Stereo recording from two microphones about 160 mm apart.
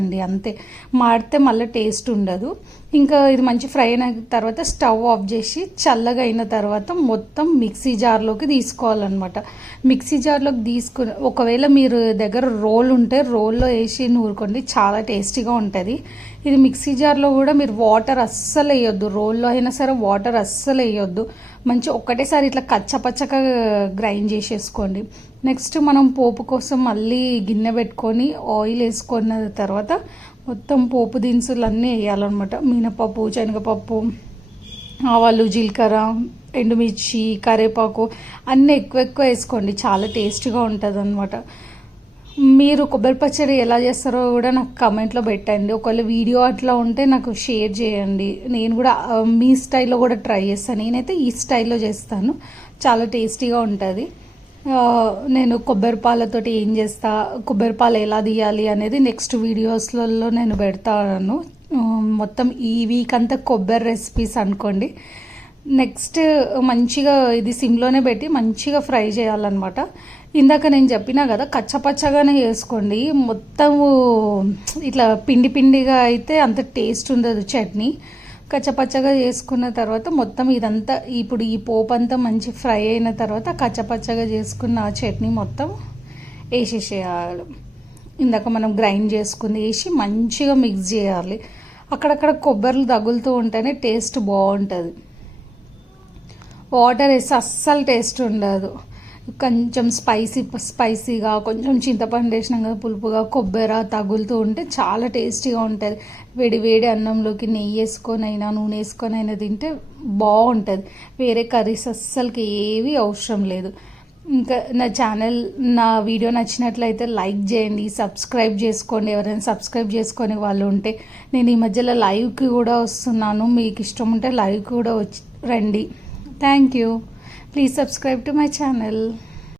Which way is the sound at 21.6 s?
15° left (ahead or behind).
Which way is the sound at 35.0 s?
10° left (ahead or behind).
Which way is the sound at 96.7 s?
15° left (ahead or behind).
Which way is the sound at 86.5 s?
15° left (ahead or behind).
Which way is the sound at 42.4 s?
15° left (ahead or behind).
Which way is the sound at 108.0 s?
15° left (ahead or behind).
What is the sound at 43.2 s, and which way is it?
A woman's voice, 15° left (ahead or behind).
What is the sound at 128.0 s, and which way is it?
A woman's voice, centre (ahead or behind).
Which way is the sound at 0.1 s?
10° left (ahead or behind).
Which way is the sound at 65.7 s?
10° left (ahead or behind).